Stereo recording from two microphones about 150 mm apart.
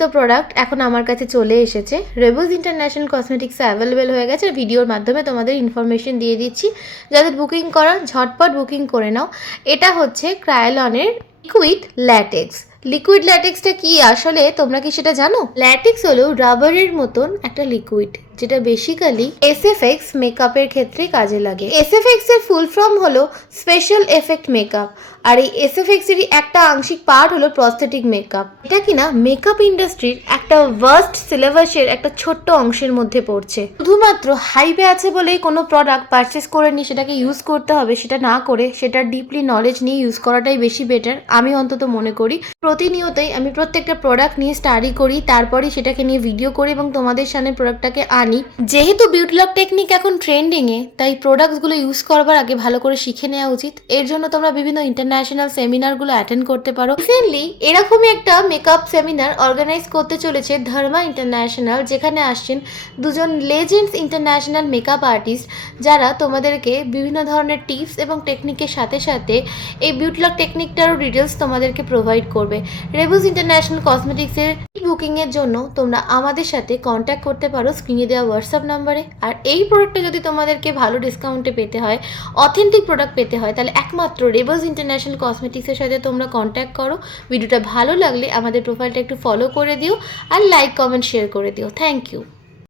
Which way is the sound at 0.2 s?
10° left (ahead or behind).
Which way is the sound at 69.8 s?
30° left (ahead or behind).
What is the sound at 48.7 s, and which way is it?
A woman's voice, 40° left (ahead or behind).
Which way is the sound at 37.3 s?
15° left (ahead or behind).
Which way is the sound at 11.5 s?
20° left (ahead or behind).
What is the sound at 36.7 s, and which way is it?
A woman's voice, 30° left (ahead or behind).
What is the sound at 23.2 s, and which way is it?
A woman's voice, 20° left (ahead or behind).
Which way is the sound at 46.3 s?
25° left (ahead or behind).